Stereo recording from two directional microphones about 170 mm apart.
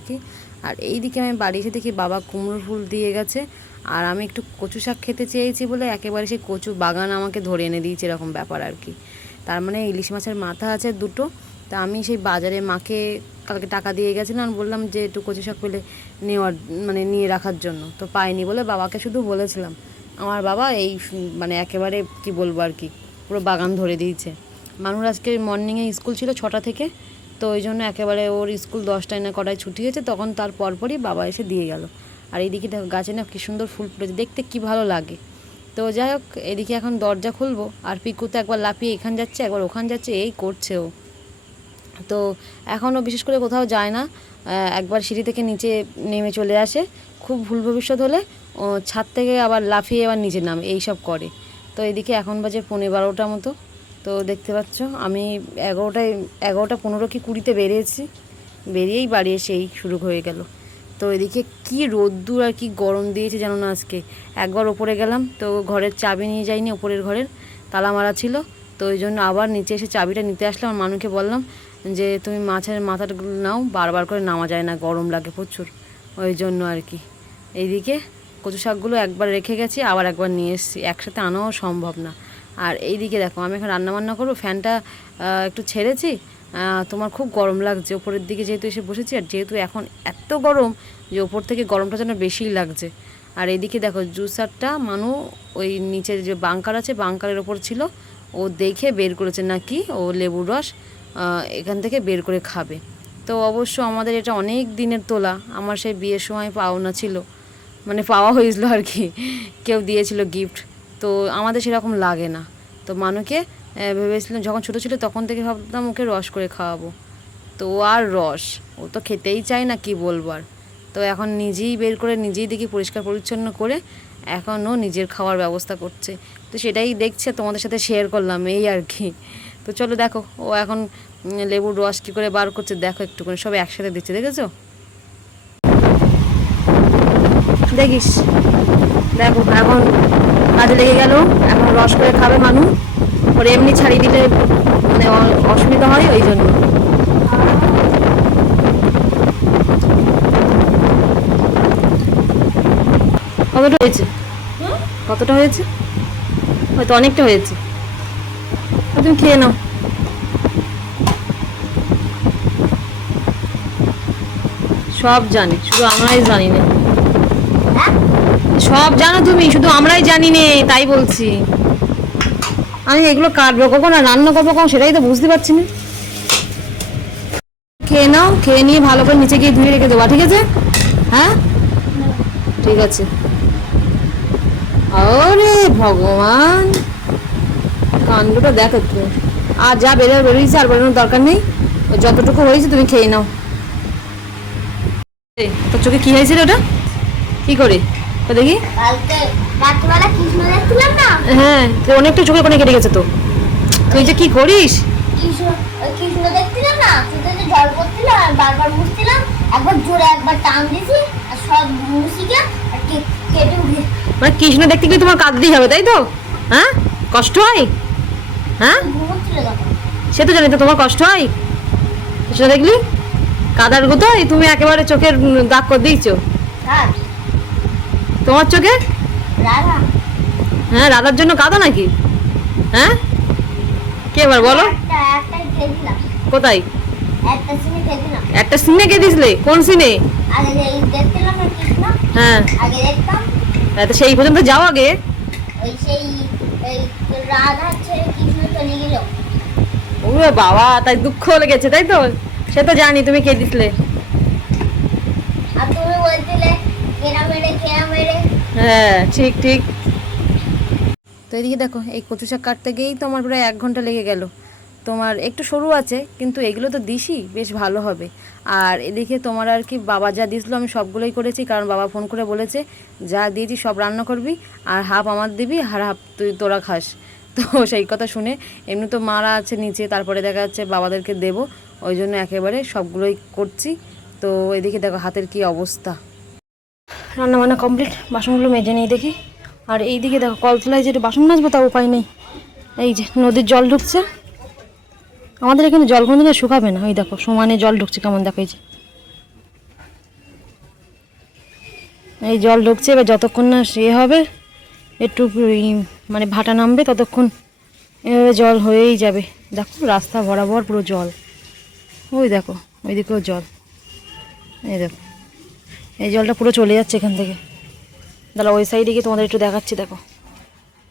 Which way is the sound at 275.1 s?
10° left (ahead or behind).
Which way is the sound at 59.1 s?
10° left (ahead or behind).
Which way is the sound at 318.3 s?
5° left (ahead or behind).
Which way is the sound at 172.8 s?
15° right (ahead or behind).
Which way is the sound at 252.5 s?
5° right (ahead or behind).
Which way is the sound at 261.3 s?
20° left (ahead or behind).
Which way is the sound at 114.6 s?
Centre (ahead or behind).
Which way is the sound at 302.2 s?
5° right (ahead or behind).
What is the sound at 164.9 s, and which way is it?
Speech, 10° right (ahead or behind).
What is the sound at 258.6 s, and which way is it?
A woman's voice, centre (ahead or behind).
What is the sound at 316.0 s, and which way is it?
Speech, centre (ahead or behind).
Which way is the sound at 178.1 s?
20° left (ahead or behind).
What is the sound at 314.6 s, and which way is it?
Speech, centre (ahead or behind).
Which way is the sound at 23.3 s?
5° left (ahead or behind).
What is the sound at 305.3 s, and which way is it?
Speech, 5° left (ahead or behind).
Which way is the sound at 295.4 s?
10° right (ahead or behind).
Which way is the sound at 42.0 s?
Centre (ahead or behind).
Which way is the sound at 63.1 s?
10° left (ahead or behind).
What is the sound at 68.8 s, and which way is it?
Speech, 5° left (ahead or behind).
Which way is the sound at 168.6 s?
Centre (ahead or behind).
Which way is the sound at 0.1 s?
15° left (ahead or behind).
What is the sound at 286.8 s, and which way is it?
A woman's voice, centre (ahead or behind).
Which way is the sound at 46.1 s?
5° left (ahead or behind).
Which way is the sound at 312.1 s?
Centre (ahead or behind).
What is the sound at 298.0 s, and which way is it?
Speech, 5° right (ahead or behind).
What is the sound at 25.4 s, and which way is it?
A woman's voice, 5° right (ahead or behind).